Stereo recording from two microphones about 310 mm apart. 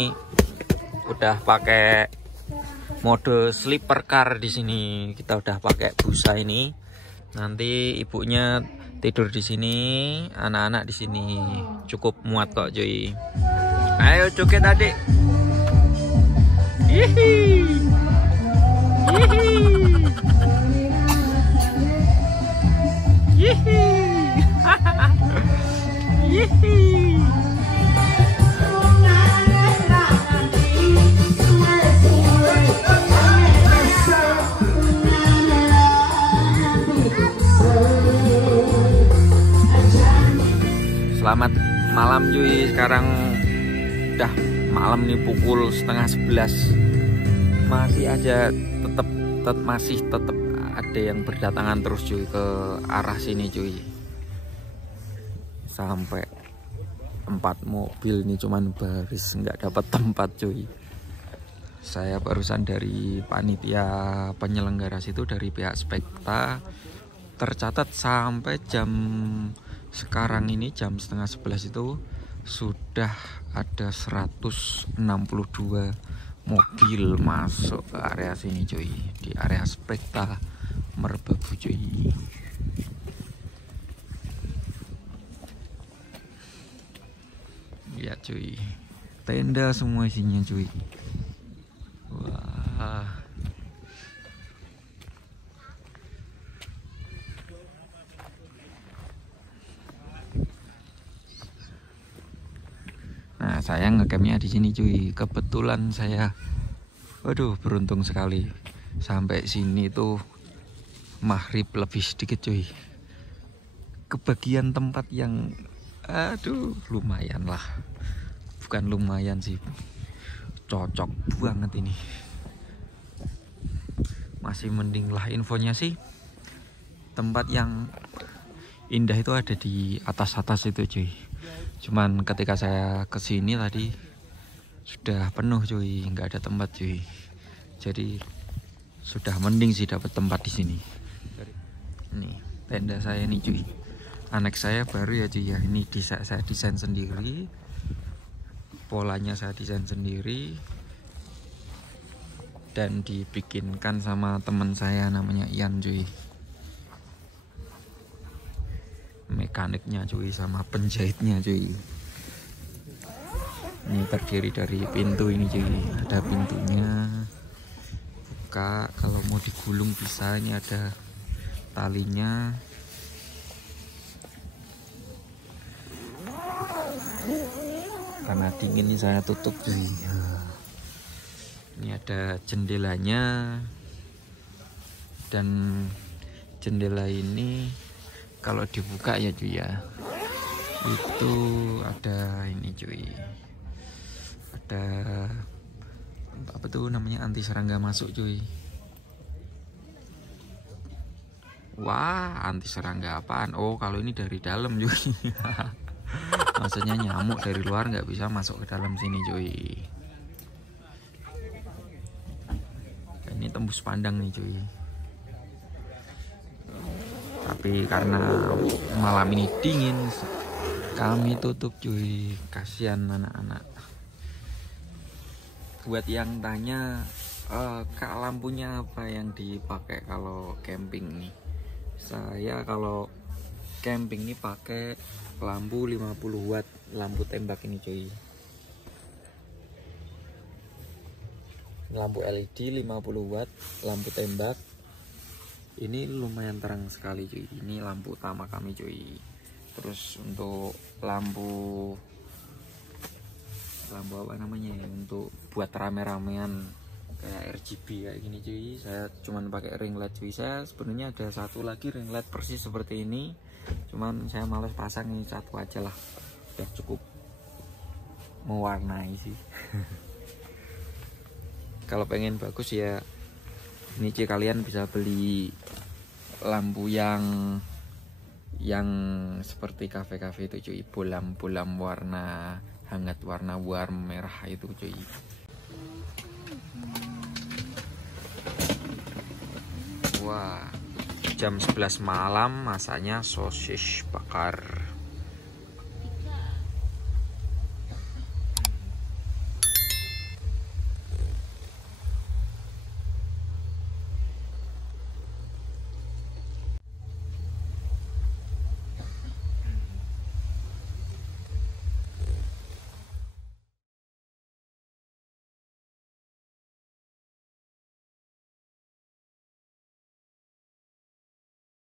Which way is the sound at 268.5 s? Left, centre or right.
Centre.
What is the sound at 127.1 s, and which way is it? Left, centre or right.
A man's voice, centre.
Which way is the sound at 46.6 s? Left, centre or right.
Right.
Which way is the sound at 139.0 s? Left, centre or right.
Centre.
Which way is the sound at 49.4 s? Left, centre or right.
Centre.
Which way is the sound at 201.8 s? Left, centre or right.
Centre.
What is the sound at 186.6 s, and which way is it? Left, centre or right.
Speech, centre.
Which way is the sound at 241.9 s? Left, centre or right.
Centre.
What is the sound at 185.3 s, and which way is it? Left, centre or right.
Speech, centre.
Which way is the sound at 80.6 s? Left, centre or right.
Centre.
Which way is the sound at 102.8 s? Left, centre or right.
Centre.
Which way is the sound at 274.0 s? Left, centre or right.
Centre.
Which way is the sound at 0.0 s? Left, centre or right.
Centre.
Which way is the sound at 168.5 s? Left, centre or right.
Centre.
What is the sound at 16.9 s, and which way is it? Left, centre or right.
Speech, centre.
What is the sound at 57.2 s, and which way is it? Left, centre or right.
Speech, centre.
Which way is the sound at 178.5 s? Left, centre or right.
Centre.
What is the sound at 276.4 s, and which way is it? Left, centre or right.
Speech, centre.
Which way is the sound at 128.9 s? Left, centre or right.
Centre.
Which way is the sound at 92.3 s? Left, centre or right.
Centre.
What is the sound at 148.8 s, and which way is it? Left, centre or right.
Speech, centre.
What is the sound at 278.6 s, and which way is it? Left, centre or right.
Speech, centre.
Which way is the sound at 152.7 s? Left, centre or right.
Centre.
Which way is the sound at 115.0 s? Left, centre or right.
Centre.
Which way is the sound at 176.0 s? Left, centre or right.
Centre.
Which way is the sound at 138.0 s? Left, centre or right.
Centre.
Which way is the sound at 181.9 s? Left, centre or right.
Centre.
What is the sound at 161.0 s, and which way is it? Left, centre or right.
Speech, centre.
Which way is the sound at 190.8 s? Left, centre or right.
Centre.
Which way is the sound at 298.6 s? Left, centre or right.
Centre.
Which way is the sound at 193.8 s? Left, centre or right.
Centre.